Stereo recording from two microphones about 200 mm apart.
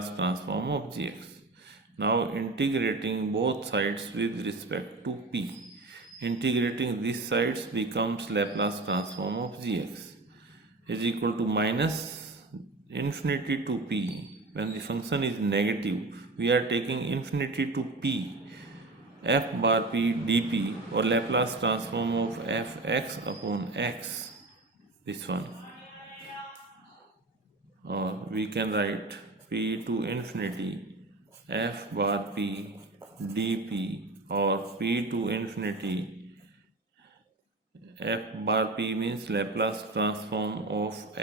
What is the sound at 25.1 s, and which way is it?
Speech, 60° right (ahead or behind).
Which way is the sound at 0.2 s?
60° right (ahead or behind).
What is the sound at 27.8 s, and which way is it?
Speech, 55° right (ahead or behind).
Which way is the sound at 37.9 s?
60° right (ahead or behind).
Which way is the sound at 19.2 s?
60° right (ahead or behind).